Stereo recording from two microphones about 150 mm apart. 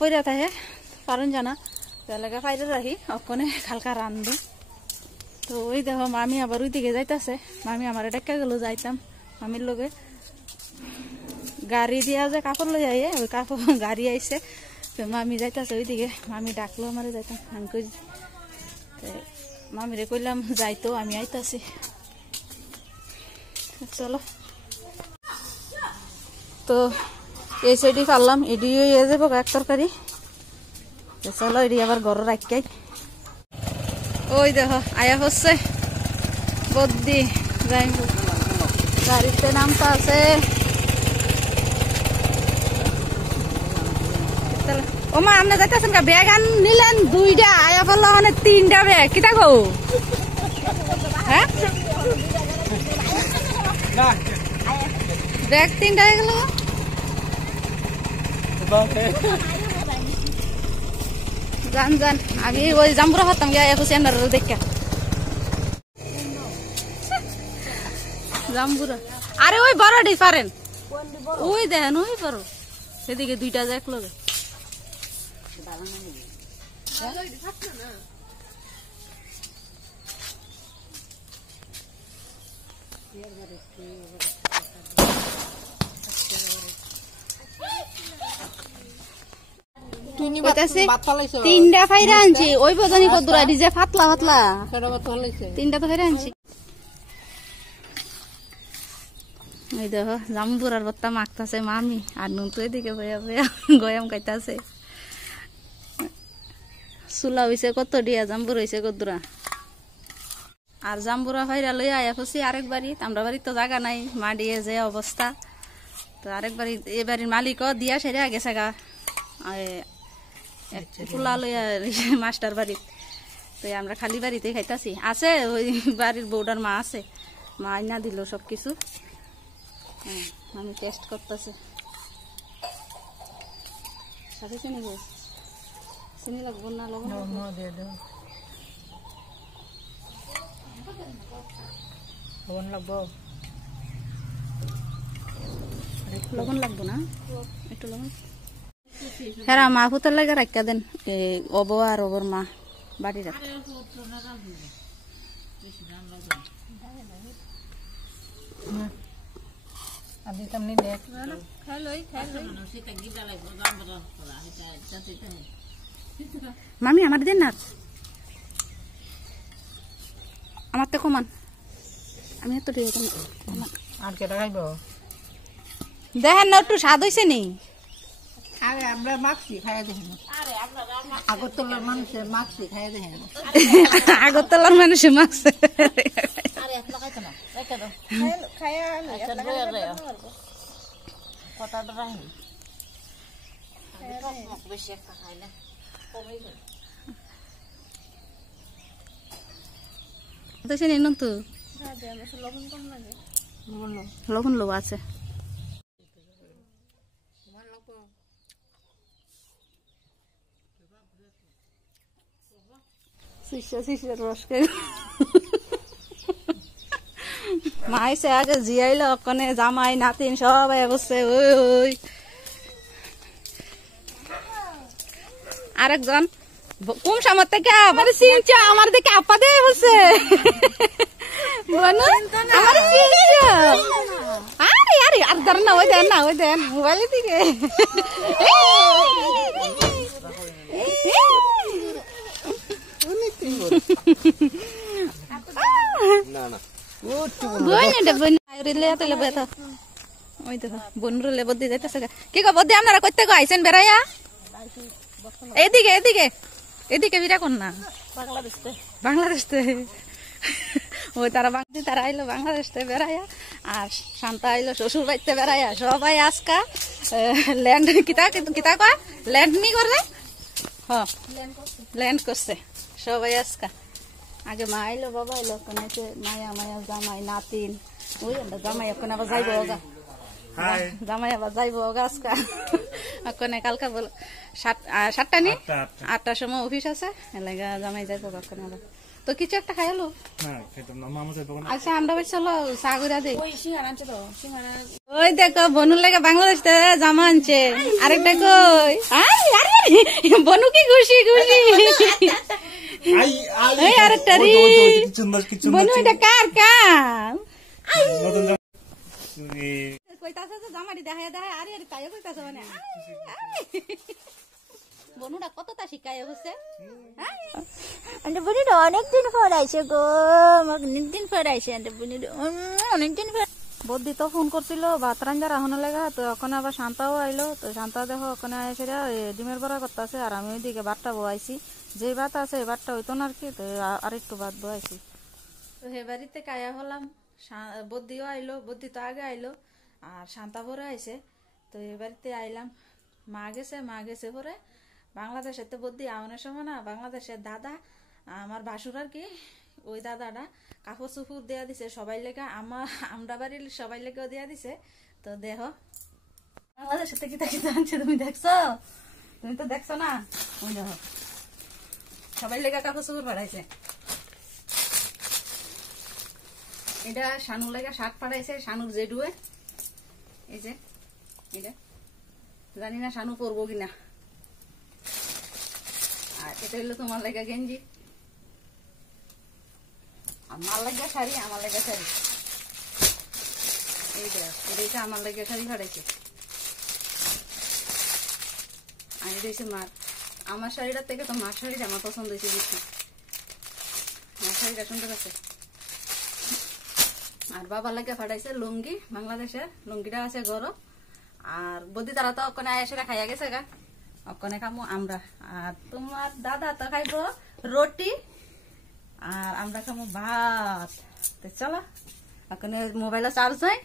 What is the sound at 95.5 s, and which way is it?
A woman's voice, 5° left (ahead or behind).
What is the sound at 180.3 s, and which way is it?
Speech, 35° right (ahead or behind).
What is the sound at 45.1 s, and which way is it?
A woman's voice, 15° left (ahead or behind).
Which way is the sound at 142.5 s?
65° left (ahead or behind).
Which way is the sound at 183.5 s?
5° left (ahead or behind).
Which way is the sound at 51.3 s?
5° left (ahead or behind).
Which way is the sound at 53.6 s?
65° left (ahead or behind).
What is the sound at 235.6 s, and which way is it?
Speech, 5° right (ahead or behind).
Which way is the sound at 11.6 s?
5° left (ahead or behind).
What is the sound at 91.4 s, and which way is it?
A woman's voice, 10° left (ahead or behind).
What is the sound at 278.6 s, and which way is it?
Speech, 15° right (ahead or behind).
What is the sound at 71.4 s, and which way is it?
Speech, centre (ahead or behind).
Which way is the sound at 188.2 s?
20° right (ahead or behind).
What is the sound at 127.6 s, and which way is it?
Speech, 15° right (ahead or behind).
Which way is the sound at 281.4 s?
20° right (ahead or behind).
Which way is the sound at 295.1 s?
5° left (ahead or behind).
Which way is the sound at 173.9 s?
15° left (ahead or behind).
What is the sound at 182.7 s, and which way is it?
Speech, 50° left (ahead or behind).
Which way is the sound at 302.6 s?
5° right (ahead or behind).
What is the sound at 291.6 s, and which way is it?
A woman's voice, 5° left (ahead or behind).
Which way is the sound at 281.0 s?
5° right (ahead or behind).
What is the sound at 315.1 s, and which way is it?
A woman's voice, centre (ahead or behind).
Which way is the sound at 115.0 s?
Centre (ahead or behind).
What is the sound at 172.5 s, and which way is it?
Speech, 25° left (ahead or behind).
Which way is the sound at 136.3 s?
35° right (ahead or behind).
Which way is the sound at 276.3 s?
10° left (ahead or behind).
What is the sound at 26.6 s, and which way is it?
A woman's voice, 5° left (ahead or behind).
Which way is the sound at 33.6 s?
10° left (ahead or behind).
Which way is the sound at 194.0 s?
5° right (ahead or behind).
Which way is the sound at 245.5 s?
10° right (ahead or behind).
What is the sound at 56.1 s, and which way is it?
Speech, 25° left (ahead or behind).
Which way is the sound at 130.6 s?
25° right (ahead or behind).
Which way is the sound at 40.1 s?
Centre (ahead or behind).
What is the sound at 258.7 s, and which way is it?
A woman's voice, centre (ahead or behind).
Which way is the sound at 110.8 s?
Centre (ahead or behind).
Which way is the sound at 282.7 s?
Centre (ahead or behind).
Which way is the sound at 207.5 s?
85° left.